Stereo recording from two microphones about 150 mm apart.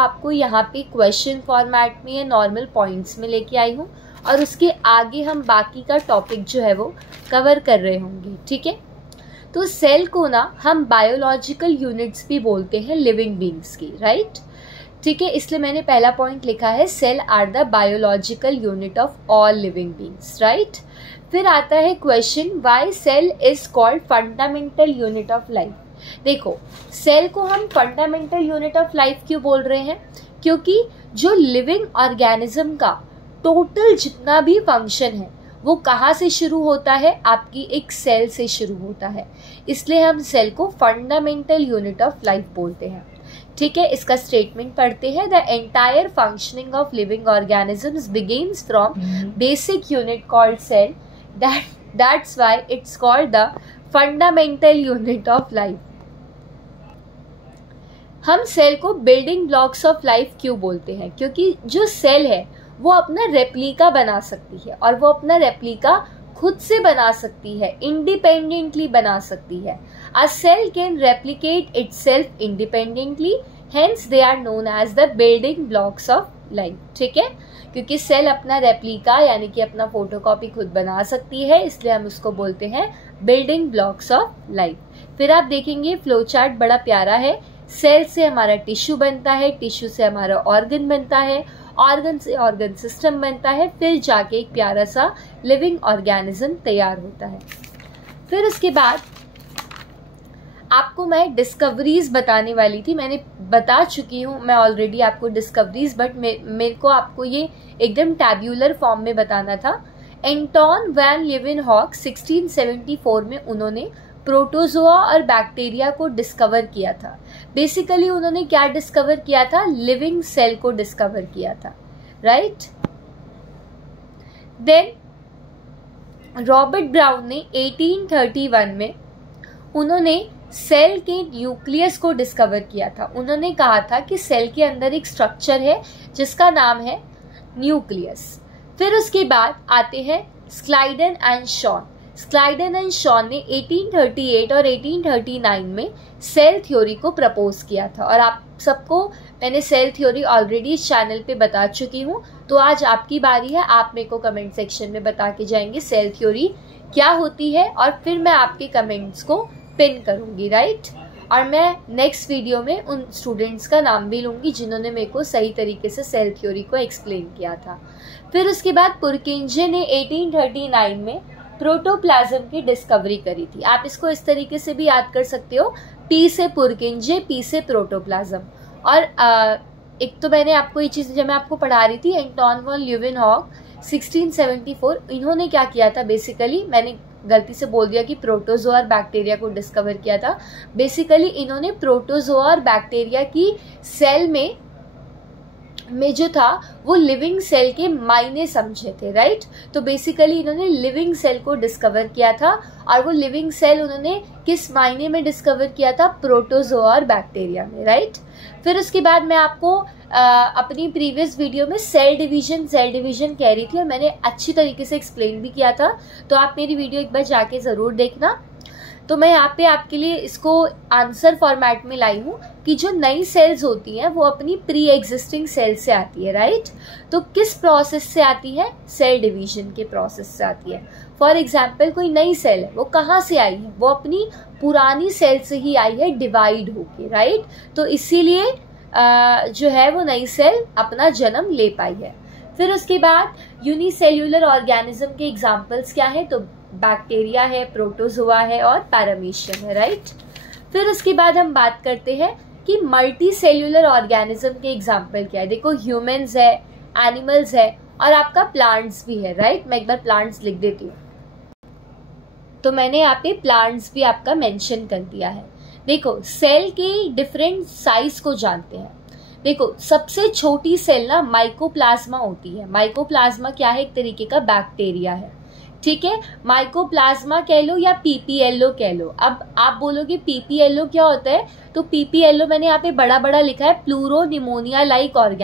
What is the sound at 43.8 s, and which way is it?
A woman's voice, 30° right (ahead or behind).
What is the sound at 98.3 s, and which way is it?
A woman's voice, 35° right (ahead or behind).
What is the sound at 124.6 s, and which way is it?
A woman's voice, 30° right (ahead or behind).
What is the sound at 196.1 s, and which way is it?
A woman's voice, 30° right (ahead or behind).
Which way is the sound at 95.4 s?
40° right (ahead or behind).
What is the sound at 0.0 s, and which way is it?
A woman's voice, 35° right (ahead or behind).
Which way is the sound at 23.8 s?
30° right (ahead or behind).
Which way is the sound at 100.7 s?
35° right (ahead or behind).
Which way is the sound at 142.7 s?
35° right (ahead or behind).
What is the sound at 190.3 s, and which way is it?
A woman's voice, 35° right (ahead or behind).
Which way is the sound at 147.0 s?
35° right (ahead or behind).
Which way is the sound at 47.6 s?
35° right (ahead or behind).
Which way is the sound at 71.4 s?
40° right (ahead or behind).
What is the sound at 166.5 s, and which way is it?
A woman's voice, 40° right (ahead or behind).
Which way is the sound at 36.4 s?
30° right (ahead or behind).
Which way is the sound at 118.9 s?
35° right (ahead or behind).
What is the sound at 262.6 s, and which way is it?
A woman's voice, 40° right (ahead or behind).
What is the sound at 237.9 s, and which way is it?
A woman's voice, 40° right (ahead or behind).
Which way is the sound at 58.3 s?
35° right (ahead or behind).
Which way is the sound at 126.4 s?
30° right (ahead or behind).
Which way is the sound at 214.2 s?
35° right (ahead or behind).